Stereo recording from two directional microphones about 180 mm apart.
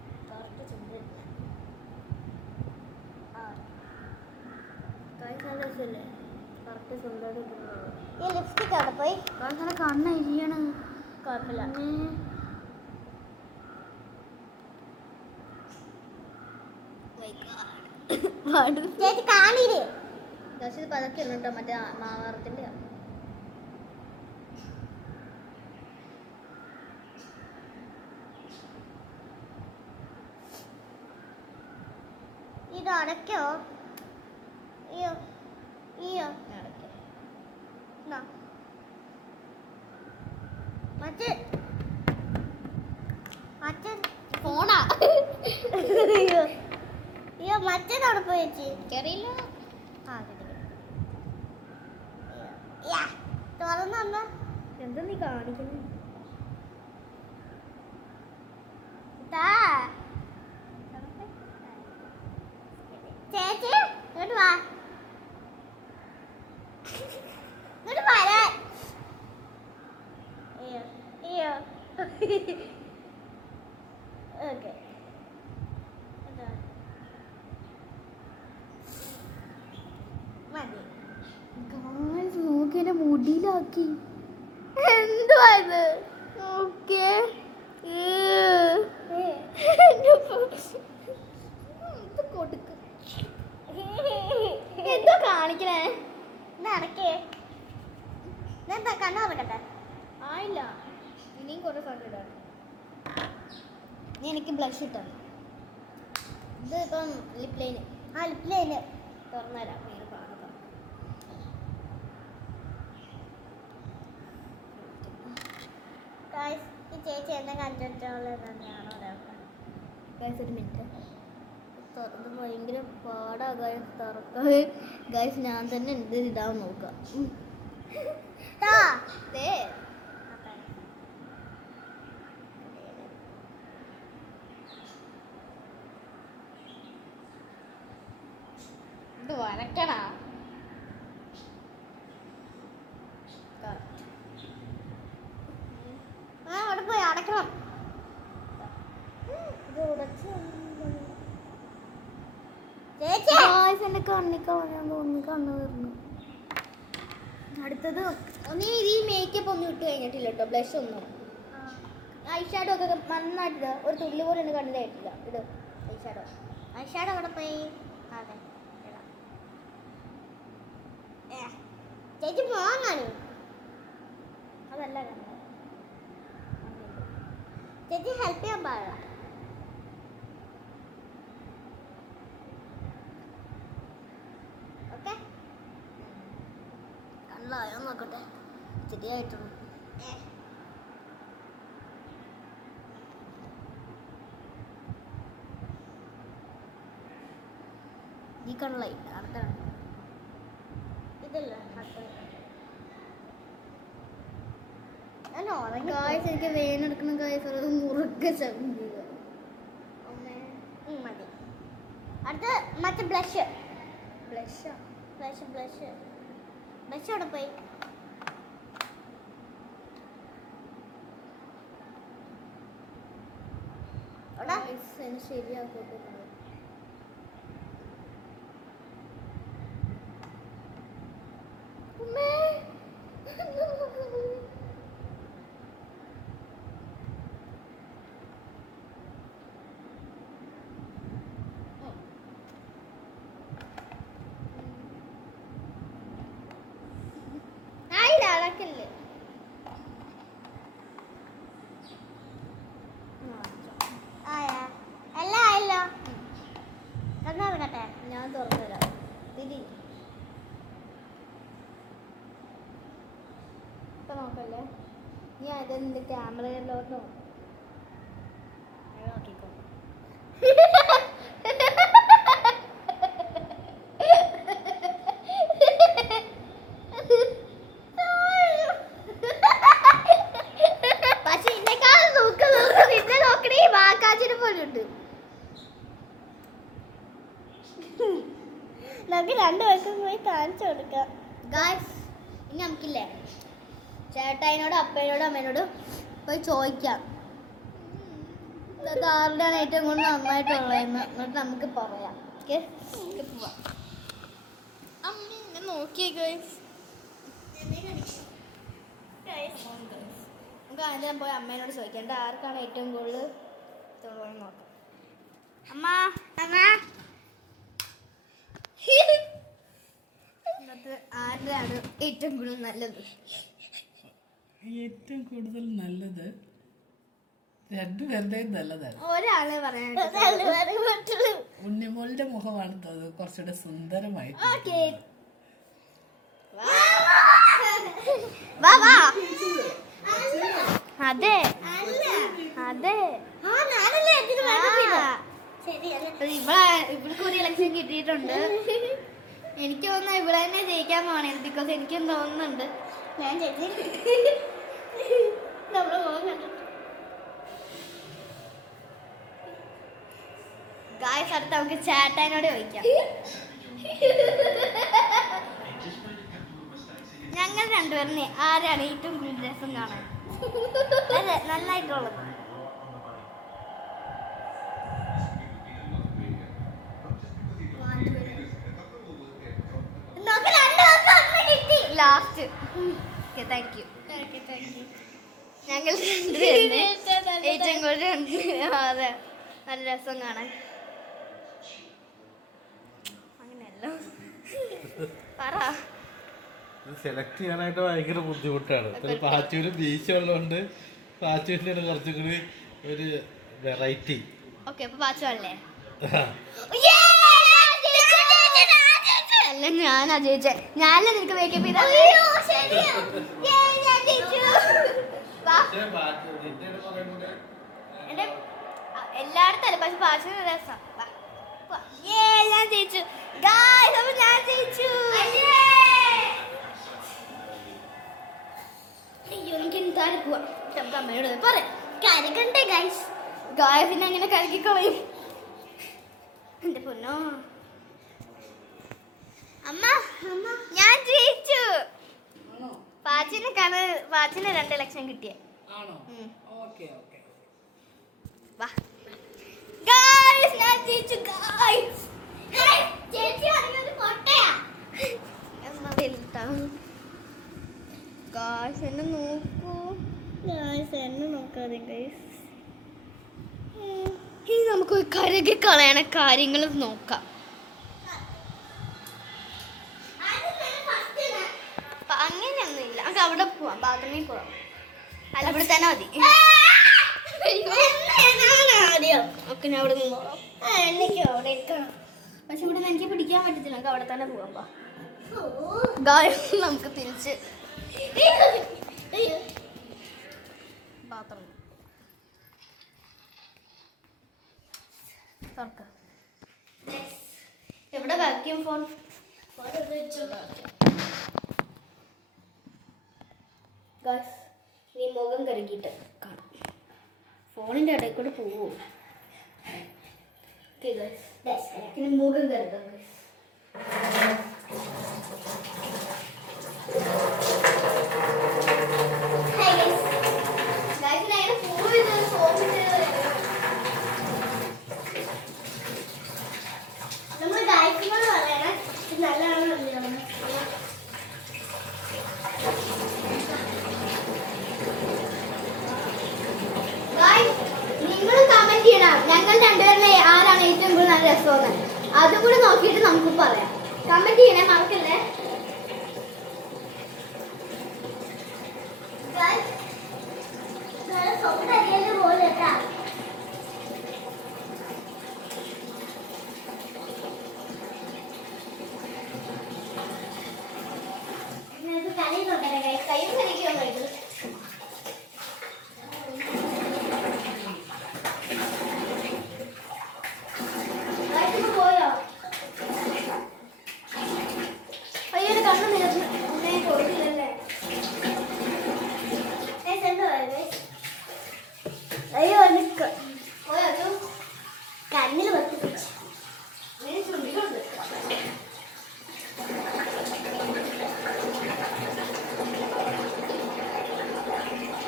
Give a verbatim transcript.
Correct ചിന്തയില്ല. ആ കഴിക്കാതെ കറക്റ്റ് ചിന്തയിൽ ഈ ലിപ്സ്റ്റിക് അവിടെ പോയി കാണാൻ കണ്ണ് ഇരിയാണ്. കുഴപ്പമില്ല. ചേച്ചി കാണില്ലേ ചേച്ചി പതൊക്കെ ഉണ്ട് കേട്ടോ. മറ്റേ മാവാറത്തിൻ്റെ ഇത് അടയ്ക്കോ? അയ്യോ അയ്യോ മറ്റേ മറ്റേ ഫോണാ. അയ്യോ അയ്യോ മറ്റേതാണ് പോയി ചേച്ചി. എനിക്കറിയില്ല. ആ തുറന്നു എന്താ നീ കാണിക്കുന്നു? ചേച്ചി ഇങ്ങോട്ട് വാ. ഇങ്ങോട്ട് വരാൻ. അയ്യോ അയ്യോ ഓക്കെ നോക്കിയെന്നെ മുടിയിലാക്കി. എന്തുവാ ഇത്? ഓക്കെ കൊടുക്കും. എന്തോ കാണിക്കണേ? നടക്കേ എന്താ കണ്ണു തുറക്കട്ടെ? ആയില്ല, ഇനിയും കുറെ സമയം ഇടാണ്. നീ എനിക്ക് ബ്ലഷ് ഇട്ടാണ്. ഇത് ഇപ്പം ലിപ് ലൈന്. ആ ലിപ് ലൈന് തുറന്നുതരാം. ഈ ചേച്ചി എന്നെ കണ്ടിട്ടുള്ളത് തന്നെയാണോ? ഗൈസ് ഒരു മിനിറ്റ്. തുറന്ന് ഭയങ്കര പാടാ ഗൈസ് തുറക്കാൻ. ഗൈസ് ഞാൻ തന്നെ എന്ത് ഇടാൻ നോക്കാം. ഇത് വരക്കണ അവിടെ പോയി അടക്കണം. എന്റെ കണ്ണിക്കളഞ്ഞാൻ തോന്നി കണ്ണ് തീർന്നു. അടുത്തത് നീ ഈ മേക്കപ്പ് ഒന്നും ഇട്ട് കഴിഞ്ഞിട്ടില്ല കേട്ടോ. ബ്ലഷ് ഒന്നും ഐ ഷാഡോ ഒക്കെ നന്നായിട്ടില്ല. ഒരു തുള്ളി പോലും എന്നെ കണ്ണിലായിട്ടില്ല. ഇത് ഐ ഷാഡോ ഐ ഷാഡോ അവിടെ പോയി. അതെ ചേച്ചി മോങ്ങാണ് അതല്ല ചേച്ചി ഹെൽപ്പ് ചെയ്യാൻ പാടില്ല. ഓക്കെ കണ്ണായോ നോക്കട്ടെ ശരിയായിട്ടുണ്ട്. ഈ കണ്ണായില്ല അടുത്ത ഇതല്ല കായസ് എനിക്ക് വേനെടുക്കണം കായസ് അത് മുറുക്കെ ചങ്ങി മതി. അടുത്ത മറ്റേ blush blush blush blush blush അവിടെ പോയി. ശരിയാക്കോട്ടെ അളക്കല്ലേ എല്ലാം ആയല്ലോ. എന്നാ വിടട്ടെ ഞാൻ തുറന്നുതരാം. തിരി ഇപ്പൊ നോക്കല്ലേ നീ അതെന്റെ ക്യാമറയിലോട്ട് നോക്കും നോക്കിക്കോ. നമുക്ക് രണ്ടുപേർക്കും പോയി കാണിച്ചു കൊടുക്കാം. ഗായ്സ് ഇനി നമുക്കില്ലേ ചേട്ടായിനോടും അപ്പനോടും അമ്മേനോടും പോയി ചോദിക്കാം ആരുടെയാണ് ഏറ്റവും കൂടുതൽ നന്നായിട്ടുള്ളതെന്ന്. എന്നിട്ട് നമുക്ക് പറയാം. ഓക്കെ പോവാം. അമ്മ എന്നെ നോക്കിയേ ഗായ്സ്. നമുക്ക് ആദ്യം പോയി അമ്മേനോട് ചോദിക്കാം ആർക്കാണ് ഏറ്റവും കൂടുതൽ നോക്കാം. అమ్మా అమ్మా ആരാണ് ഏറ്റവും കൂടുതൽ നല്ലത്? ഏറ്റവും കൂടുതൽ നല്ലത് രണ്ടുപേരുടെയും നല്ലതാണ്. ഒരാളെ പറയാൻ ഉണ്ണിമോളുടെ മുഖമാണ് കുറച്ചുകൂടെ സുന്ദരമായി. അതെ അതെ ഇവൾക്ക് ഒരു ഇലക്ഷൻ കിട്ടിയിട്ടുണ്ട്. എനിക്ക് തോന്നുന്നു ഇവിടെ തന്നെ ജയിക്കാൻ പോകണേ, ബിക്കോസ് എനിക്കും തോന്നുന്നുണ്ട് ഞാൻ നമ്മള് പോകുന്നുണ്ട്. ഗായ്സ് അടുത്ത് നമുക്ക് ചേട്ടാനോട് ചോദിക്കാം. ഞങ്ങൾ രണ്ടുപേരും ആരാണ് ഏറ്റവും കൂടുതൽ രസം കാണാൻ? അതെ നന്നായിട്ടുള്ളത്. Last thank you. ഞങ്ങൾ രണ്ടുപേരും ഏറ്റവും കൂടുതൽ അതെ നല്ല രസം കാണാൻ. അങ്ങനെയല്ലോ പറ. സെലക്ട് ചെയ്യാനായിട്ട് ഭയങ്കര ബുദ്ധിമുട്ടാണ്. പാച്ചൂര് ബീച്ച് ഉള്ളതുകൊണ്ട് പാച്ചൂരിന്റെ കുറച്ചും കൂടി ഒരു വെറൈറ്റി. ഓക്കെ അപ്പൊ പാച്ചുവല്ലേ? അല്ല ഞാനാ ജയിച്ചേ. ഞാനല്ലേ നിനക്ക് മേക്കപ്പ് ചെയ്ത. എല്ലായിടത്തും അല്ല പക്ഷെ പാച്ചു രസം. ഞാൻ ജയിച്ചു ഗായ്സ്. അപ്പൊ ഞാൻ ജയിച്ചു. കരകണ്ടേ ഗായ്സ്? ഗായ്സിനെ അങ്ങനെ കലക്കിക്കളയും. എന്റെ പൊന്നോ അമ്മ ഞാൻ ജയിച്ചു. പാച്ചിനെ കണ പാച്ചിന് രണ്ട് ലക്ഷം കിട്ടിയ. ഞാൻ ജയിച്ചു ഗായ്സ്. ഗായ്സ് എന്നെ നോക്കൂ. ഗായ്സ് എന്നെ നോക്കാതെ ഗായ്സ്. ഇനി നമുക്ക് കരകി കളയണ കാര്യങ്ങൾ നോക്കാം. അങ്ങനെയൊന്നുമില്ല. നമുക്ക് അവിടെ പോവാം, ബാത്റൂമിൽ പോവാം. അല്ല ഇവിടെ തന്നെ മതി. ഒക്കെ ഞാൻ അവിടെ നിന്ന് പോവാം. എനിക്ക് അവിടെ ഇരിക്കണം. പക്ഷെ ഇവിടെ എനിക്ക് പിടിക്കാൻ പറ്റത്തില്ല. നമുക്ക് അവിടെ തന്നെ പോവാം. നമുക്ക് തിരിച്ച് ബാത്റൂം തുറക്കാം. എവിടെ വാക്യൂം ഫോൺ? നീ മുഖം കരുകിയിട്ട് കാണാം. ഫോണിൻ്റെ ഇടയിൽ കൂടെ പോവോ? ഇനി മുഖം കരുതാം. ഞങ്ങൾ രണ്ടുപേരുടെ ആരാണ് ഏറ്റവും കൂടുതൽ നല്ല രസമെന്ന് അതും കൂടി നോക്കിയിട്ട് നമുക്ക് പറയാം. കമന്റ് ചെയ്യണേ മറക്കല്ലേ. കൈ കളിക്കുമോ?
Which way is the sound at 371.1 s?
Centre (ahead or behind).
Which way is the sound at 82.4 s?
20° left (ahead or behind).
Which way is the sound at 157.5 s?
10° left (ahead or behind).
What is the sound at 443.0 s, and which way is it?
A child's voice, 5° left (ahead or behind).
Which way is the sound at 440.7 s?
10° right (ahead or behind).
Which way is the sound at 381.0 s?
15° left (ahead or behind).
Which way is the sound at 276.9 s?
Centre (ahead or behind).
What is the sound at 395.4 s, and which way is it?
A child's voice, 5° right (ahead or behind).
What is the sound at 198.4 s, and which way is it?
A woman's voice, 25° left (ahead or behind).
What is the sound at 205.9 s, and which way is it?
Child singing, 20° left (ahead or behind).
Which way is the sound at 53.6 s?
5° right (ahead or behind).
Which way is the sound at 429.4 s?
25° left (ahead or behind).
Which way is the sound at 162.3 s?
20° left (ahead or behind).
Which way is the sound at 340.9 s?
Centre (ahead or behind).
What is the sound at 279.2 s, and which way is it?
Laughter, 5° left (ahead or behind).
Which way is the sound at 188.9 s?
25° left (ahead or behind).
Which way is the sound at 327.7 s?
40° right (ahead or behind).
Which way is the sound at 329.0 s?
25° left (ahead or behind).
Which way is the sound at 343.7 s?
15° left (ahead or behind).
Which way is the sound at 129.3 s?
15° left (ahead or behind).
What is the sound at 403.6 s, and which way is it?
Speech, 70° left (ahead or behind).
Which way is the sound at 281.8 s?
20° left (ahead or behind).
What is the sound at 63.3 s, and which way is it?
A child's voice, 5° left (ahead or behind).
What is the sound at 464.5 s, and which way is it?
A child's voice, centre (ahead or behind).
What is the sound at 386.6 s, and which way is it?
Child singing, 40° left (ahead or behind).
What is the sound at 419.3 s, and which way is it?
A child's voice, 10° left (ahead or behind).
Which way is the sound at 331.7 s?
45° right (ahead or behind).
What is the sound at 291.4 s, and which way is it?
A child's voice, 20° left (ahead or behind).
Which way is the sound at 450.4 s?
15° left (ahead or behind).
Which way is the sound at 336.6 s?
35° left (ahead or behind).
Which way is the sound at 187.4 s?
25° left (ahead or behind).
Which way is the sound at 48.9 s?
20° left (ahead or behind).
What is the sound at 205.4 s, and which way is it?
A woman's voice, 5° right (ahead or behind).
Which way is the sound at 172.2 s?
Centre (ahead or behind).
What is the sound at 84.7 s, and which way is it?
Baby cry, 20° left (ahead or behind).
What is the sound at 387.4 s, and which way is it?
A child's voice, centre (ahead or behind).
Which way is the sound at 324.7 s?
40° right (ahead or behind).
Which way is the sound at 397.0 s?
15° left (ahead or behind).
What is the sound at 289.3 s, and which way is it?
A woman's voice, 15° right (ahead or behind).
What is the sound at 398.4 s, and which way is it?
Child singing, 35° left (ahead or behind).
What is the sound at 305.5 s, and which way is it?
Speech, 5° left (ahead or behind).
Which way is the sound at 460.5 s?
30° right (ahead or behind).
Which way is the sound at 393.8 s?
10° right (ahead or behind).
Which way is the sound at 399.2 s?
70° left (ahead or behind).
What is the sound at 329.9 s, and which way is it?
A child's voice, 15° right (ahead or behind).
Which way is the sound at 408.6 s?
65° left (ahead or behind).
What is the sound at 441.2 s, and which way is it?
A child's voice, 5° left (ahead or behind).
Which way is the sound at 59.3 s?
5° right (ahead or behind).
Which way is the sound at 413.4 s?
20° left (ahead or behind).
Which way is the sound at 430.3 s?
25° left (ahead or behind).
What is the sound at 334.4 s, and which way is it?
A child's voice, 25° left (ahead or behind).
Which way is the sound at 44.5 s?
25° left (ahead or behind).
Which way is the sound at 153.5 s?
30° left (ahead or behind).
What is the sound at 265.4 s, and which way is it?
Speech, 15° left (ahead or behind).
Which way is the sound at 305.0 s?
20° left (ahead or behind).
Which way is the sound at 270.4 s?
10° right (ahead or behind).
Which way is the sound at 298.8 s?
20° left (ahead or behind).